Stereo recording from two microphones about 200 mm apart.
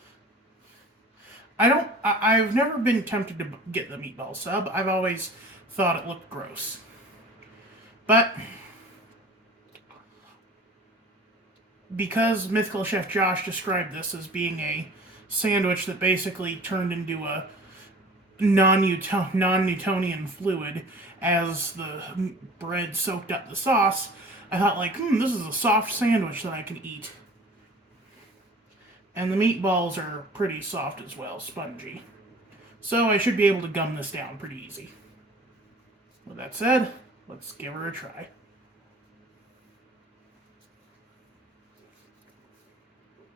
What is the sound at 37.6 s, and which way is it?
Speech, 10° right (ahead or behind).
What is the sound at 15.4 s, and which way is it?
Speech, 10° right (ahead or behind).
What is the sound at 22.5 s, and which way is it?
Speech, 10° right (ahead or behind).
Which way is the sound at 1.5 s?
5° right (ahead or behind).